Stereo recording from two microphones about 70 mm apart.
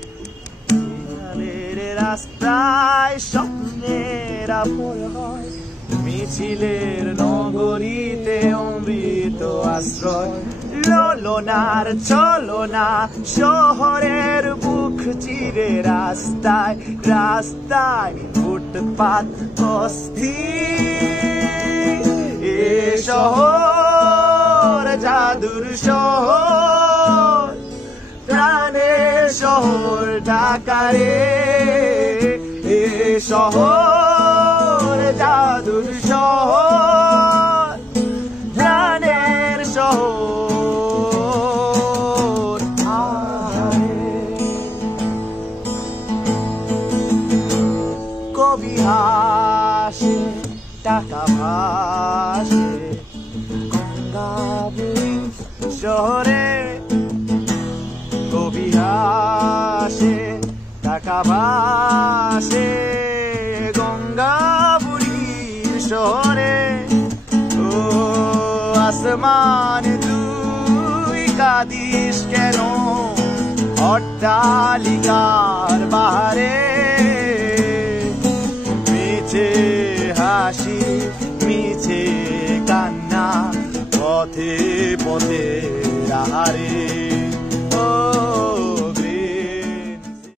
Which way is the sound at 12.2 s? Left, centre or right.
Centre.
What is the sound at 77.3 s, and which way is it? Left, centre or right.
Music, centre.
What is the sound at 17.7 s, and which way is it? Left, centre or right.
Music, right.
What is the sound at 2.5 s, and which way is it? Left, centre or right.
Music, centre.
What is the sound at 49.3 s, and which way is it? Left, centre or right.
Music, centre.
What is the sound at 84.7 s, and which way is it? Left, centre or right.
Music, centre.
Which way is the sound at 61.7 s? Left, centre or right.
Right.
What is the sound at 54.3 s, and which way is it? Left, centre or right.
Music, left.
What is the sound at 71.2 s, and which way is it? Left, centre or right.
Music, centre.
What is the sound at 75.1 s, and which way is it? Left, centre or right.
Music, right.